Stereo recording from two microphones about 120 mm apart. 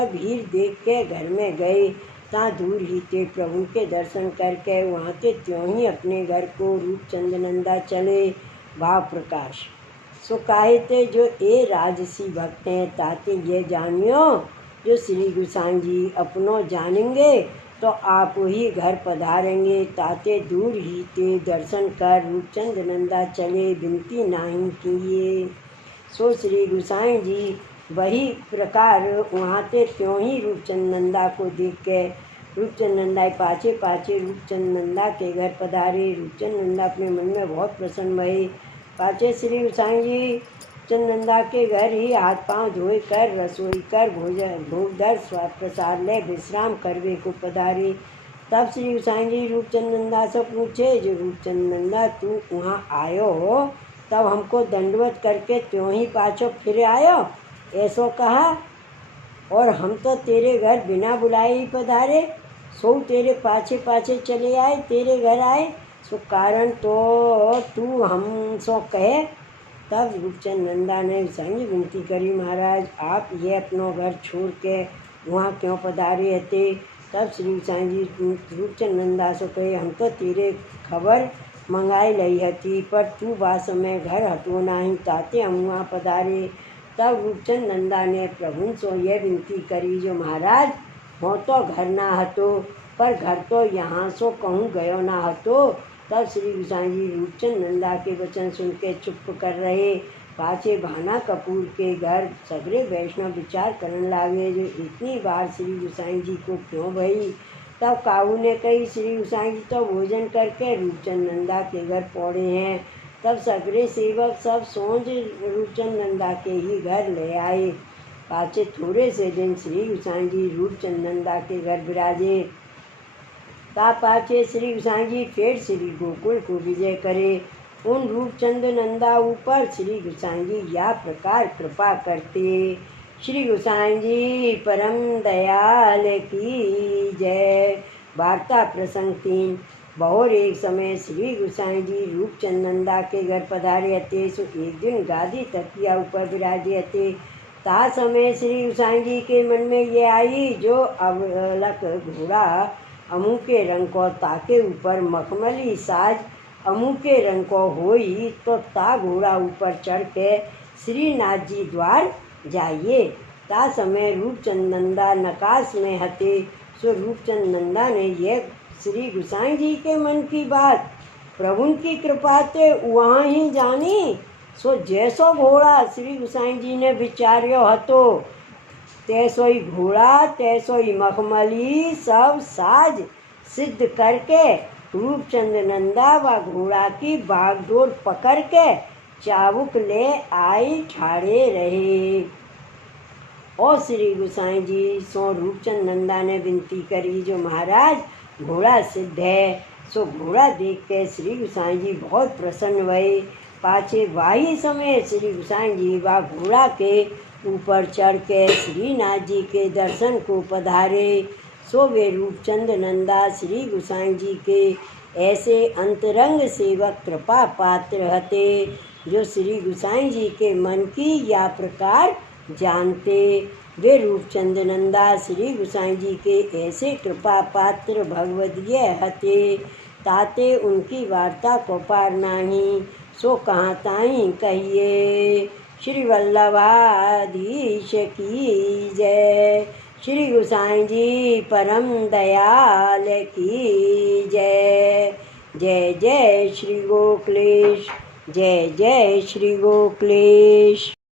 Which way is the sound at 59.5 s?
50° left (ahead or behind).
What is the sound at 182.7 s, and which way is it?
A woman's voice, 55° left (ahead or behind).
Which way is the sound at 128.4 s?
45° left (ahead or behind).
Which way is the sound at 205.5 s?
55° left (ahead or behind).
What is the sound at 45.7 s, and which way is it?
Speech, 50° left (ahead or behind).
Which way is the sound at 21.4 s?
50° left (ahead or behind).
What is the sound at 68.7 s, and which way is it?
Speech, 50° left (ahead or behind).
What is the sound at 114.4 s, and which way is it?
Speech, 45° left (ahead or behind).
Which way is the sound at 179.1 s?
50° left (ahead or behind).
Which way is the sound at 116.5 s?
40° left (ahead or behind).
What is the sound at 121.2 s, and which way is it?
Speech, 50° left (ahead or behind).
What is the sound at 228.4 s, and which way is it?
A woman's voice, 55° left (ahead or behind).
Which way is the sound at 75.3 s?
50° left (ahead or behind).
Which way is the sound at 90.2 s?
50° left (ahead or behind).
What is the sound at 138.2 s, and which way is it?
Speech, 50° left (ahead or behind).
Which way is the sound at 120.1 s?
55° left (ahead or behind).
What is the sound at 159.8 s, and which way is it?
Speech, 50° left (ahead or behind).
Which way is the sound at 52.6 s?
50° left (ahead or behind).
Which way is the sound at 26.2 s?
45° left (ahead or behind).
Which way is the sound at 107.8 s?
45° left (ahead or behind).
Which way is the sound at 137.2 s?
50° left (ahead or behind).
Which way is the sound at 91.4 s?
50° left (ahead or behind).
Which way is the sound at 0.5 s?
45° left (ahead or behind).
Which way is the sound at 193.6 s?
55° left (ahead or behind).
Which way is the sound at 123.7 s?
45° left (ahead or behind).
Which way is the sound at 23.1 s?
50° left (ahead or behind).